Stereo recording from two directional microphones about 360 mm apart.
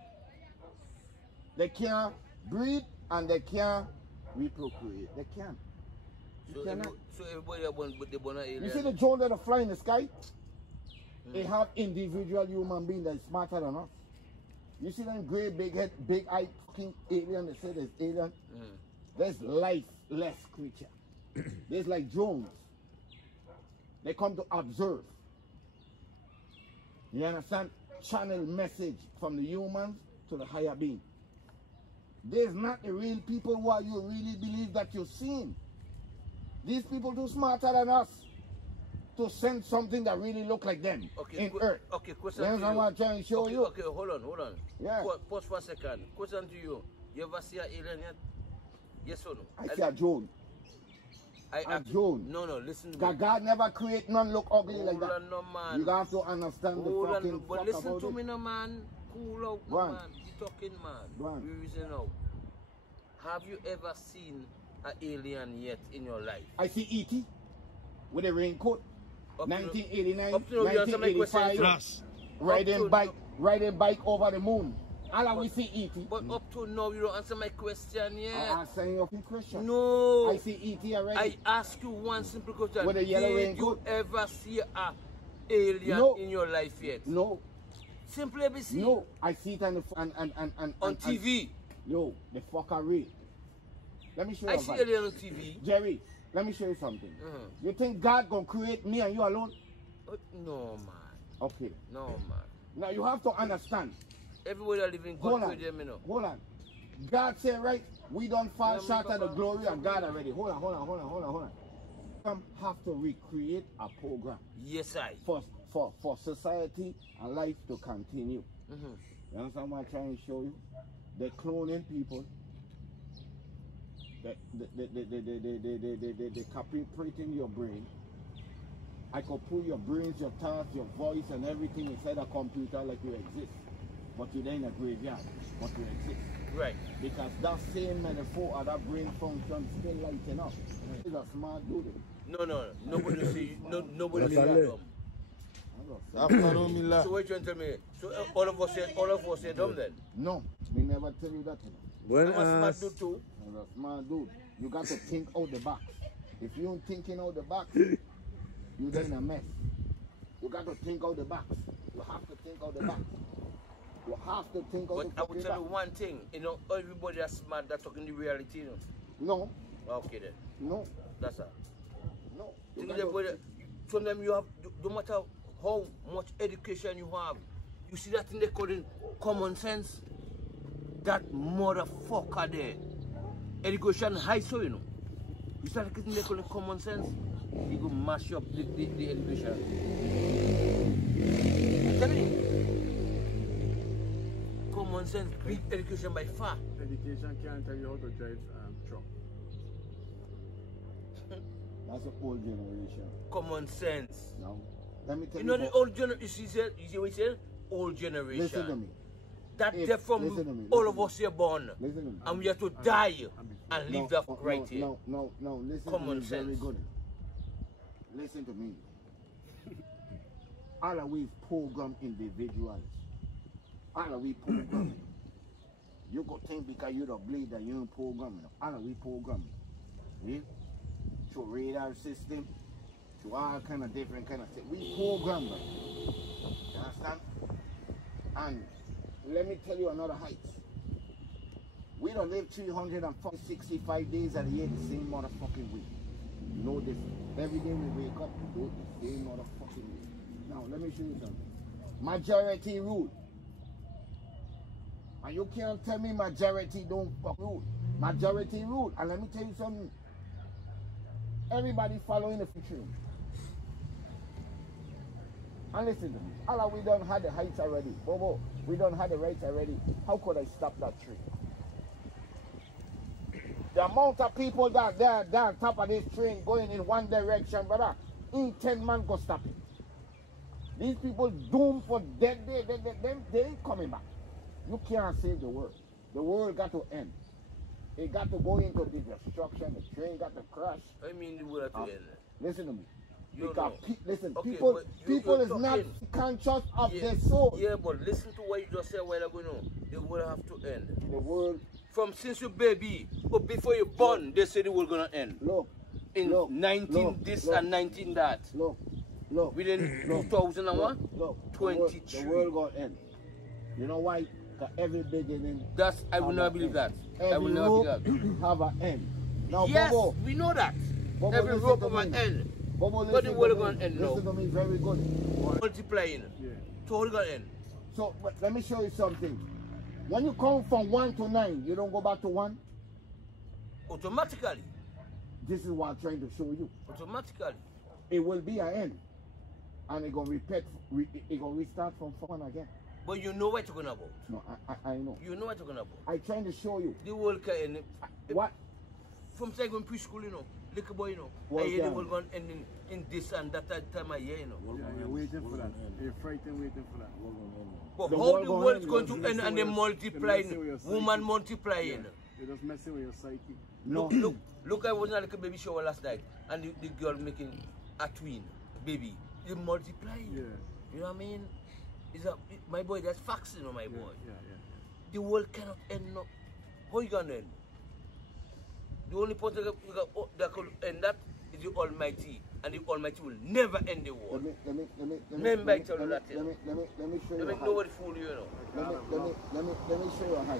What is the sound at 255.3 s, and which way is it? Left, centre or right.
Speech, centre.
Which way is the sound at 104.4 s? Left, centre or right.
Centre.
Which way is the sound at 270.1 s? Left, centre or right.
Centre.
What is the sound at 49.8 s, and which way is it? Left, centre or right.
Speech, centre.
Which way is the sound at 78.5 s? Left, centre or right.
Centre.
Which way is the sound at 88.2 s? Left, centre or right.
Centre.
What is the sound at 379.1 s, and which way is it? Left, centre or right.
A man's voice, centre.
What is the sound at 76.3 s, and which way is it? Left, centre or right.
Speech, centre.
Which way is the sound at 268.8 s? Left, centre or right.
Centre.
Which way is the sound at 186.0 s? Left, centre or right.
Centre.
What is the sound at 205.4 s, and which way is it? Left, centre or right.
Speech, centre.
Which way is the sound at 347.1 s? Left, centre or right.
Centre.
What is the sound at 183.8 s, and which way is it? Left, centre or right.
Speech, centre.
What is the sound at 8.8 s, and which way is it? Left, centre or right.
A man's voice, centre.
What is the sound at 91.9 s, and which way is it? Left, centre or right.
Speech, centre.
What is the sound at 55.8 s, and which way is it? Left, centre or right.
Speech, centre.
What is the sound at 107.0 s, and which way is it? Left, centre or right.
Speech, centre.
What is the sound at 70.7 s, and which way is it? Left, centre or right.
Speech, centre.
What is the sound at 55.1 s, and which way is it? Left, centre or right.
A man's voice, centre.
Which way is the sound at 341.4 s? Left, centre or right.
Centre.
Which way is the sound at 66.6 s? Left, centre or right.
Centre.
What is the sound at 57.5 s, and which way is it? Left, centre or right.
A man's voice, centre.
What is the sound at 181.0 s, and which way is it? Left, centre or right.
Speech, centre.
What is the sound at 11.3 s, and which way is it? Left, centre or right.
A man's voice, centre.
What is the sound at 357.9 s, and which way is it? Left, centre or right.
A man's voice, centre.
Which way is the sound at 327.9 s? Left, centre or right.
Centre.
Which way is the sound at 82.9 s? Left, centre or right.
Centre.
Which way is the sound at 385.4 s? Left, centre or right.
Centre.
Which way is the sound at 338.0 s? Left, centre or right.
Centre.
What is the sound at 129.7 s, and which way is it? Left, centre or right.
Speech, centre.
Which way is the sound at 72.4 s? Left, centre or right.
Centre.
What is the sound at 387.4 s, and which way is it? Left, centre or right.
A man's voice, centre.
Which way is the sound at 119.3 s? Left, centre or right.
Centre.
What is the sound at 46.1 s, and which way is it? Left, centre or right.
A man's voice, centre.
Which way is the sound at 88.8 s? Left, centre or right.
Centre.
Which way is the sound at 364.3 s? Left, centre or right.
Centre.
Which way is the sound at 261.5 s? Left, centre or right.
Centre.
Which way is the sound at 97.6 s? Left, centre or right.
Centre.